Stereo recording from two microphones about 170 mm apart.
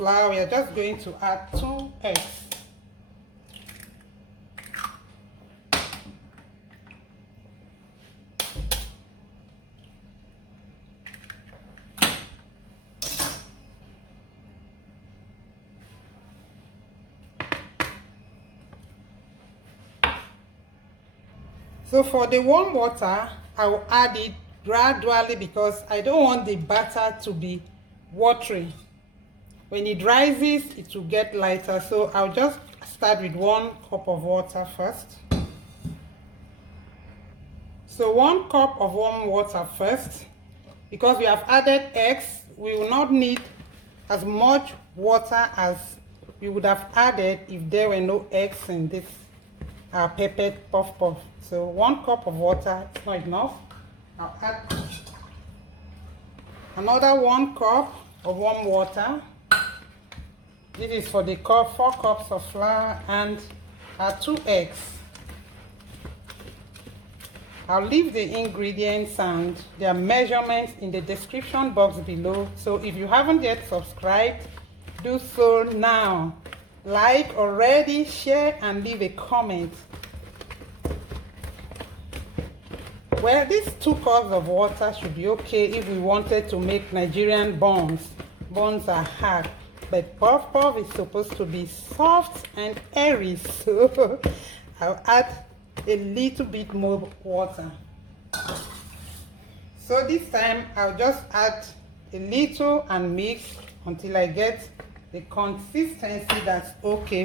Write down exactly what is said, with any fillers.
flour. We are just going to add two eggs. So for the warm water, I will add it gradually because I don't want the batter to be watery. When it rises, it will get lighter. So I'll just start with one cup of water first. So one cup of warm water first. Because we have added eggs, we will not need as much water as we would have added if there were no eggs in this uh, peppered puff puff. So one cup of water is not enough. I'll add another one cup of warm water. This is for the cup, four cups of flour and uh, two eggs. I'll leave the ingredients and their measurements in the description box below. So if you haven't yet subscribed, do so now. Like already, share and leave a comment. Well, these two cups of water should be okay if we wanted to make Nigerian buns. Buns are hard, but puff puff is supposed to be soft and airy, so I'll add a little bit more water. So this time I'll just add a little and mix until I get the consistency that's okay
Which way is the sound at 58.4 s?
50° right (ahead or behind).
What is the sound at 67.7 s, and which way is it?
A woman's voice, 40° right (ahead or behind).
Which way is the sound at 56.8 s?
45° right (ahead or behind).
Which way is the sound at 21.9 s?
35° right (ahead or behind).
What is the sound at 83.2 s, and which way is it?
A woman's voice, 40° right (ahead or behind).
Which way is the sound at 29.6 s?
45° right (ahead or behind).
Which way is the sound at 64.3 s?
30° right (ahead or behind).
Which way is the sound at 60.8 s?
35° right (ahead or behind).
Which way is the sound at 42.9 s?
45° right (ahead or behind).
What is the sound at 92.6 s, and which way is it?
Speech, 40° right (ahead or behind).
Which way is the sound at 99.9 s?
50° right (ahead or behind).